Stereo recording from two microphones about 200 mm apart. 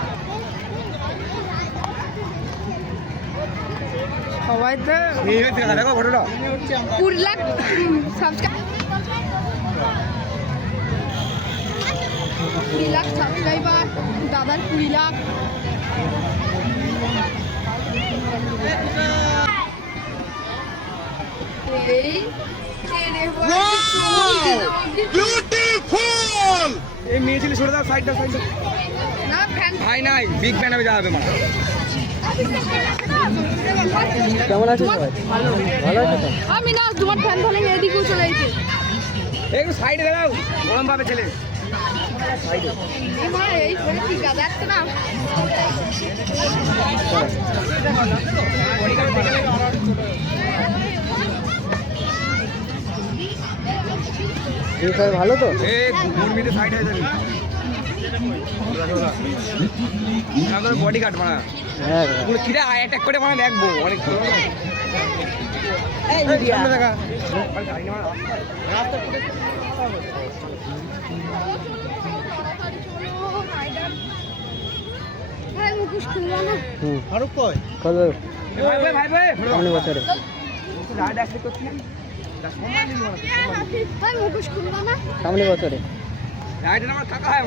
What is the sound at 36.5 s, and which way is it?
Speech, 25° right (ahead or behind).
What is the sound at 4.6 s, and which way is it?
Speech, 60° left (ahead or behind).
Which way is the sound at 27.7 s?
40° left (ahead or behind).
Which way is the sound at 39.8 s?
40° left (ahead or behind).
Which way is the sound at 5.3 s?
55° right (ahead or behind).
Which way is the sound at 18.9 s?
60° right (ahead or behind).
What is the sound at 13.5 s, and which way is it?
Speech, 55° left (ahead or behind).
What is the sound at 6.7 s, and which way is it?
Speech, 45° left (ahead or behind).